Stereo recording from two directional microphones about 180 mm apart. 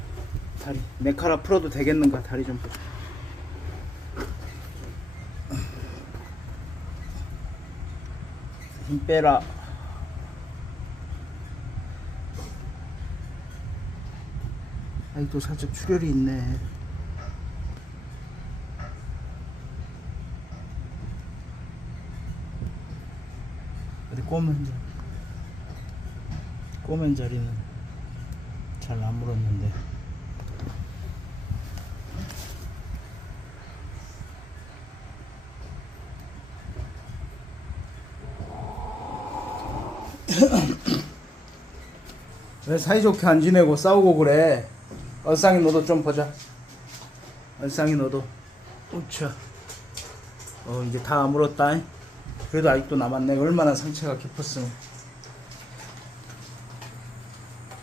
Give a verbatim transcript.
다리 메카라 풀어도 되겠는가? 다리 좀 보자. 힘 빼라. 아이도 살짝 출혈이 있네. 어디 꼬맨 자리, 꼬맨 자리는 잘 안 물었는데. 왜 사이좋게 안 지내고 싸우고 그래? 얼쌍이 너도 좀 보자. 얼쌍이 너도. 우차. 어 이제 다 아물었다. 그래도 아직도 남았네. 얼마나 상처가 깊었으면.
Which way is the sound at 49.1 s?
5° left (ahead or behind).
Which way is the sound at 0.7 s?
20° left (ahead or behind).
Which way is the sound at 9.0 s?
15° left (ahead or behind).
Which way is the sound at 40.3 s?
35° left (ahead or behind).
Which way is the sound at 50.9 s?
20° left (ahead or behind).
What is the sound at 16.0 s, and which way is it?
Speech, 10° left (ahead or behind).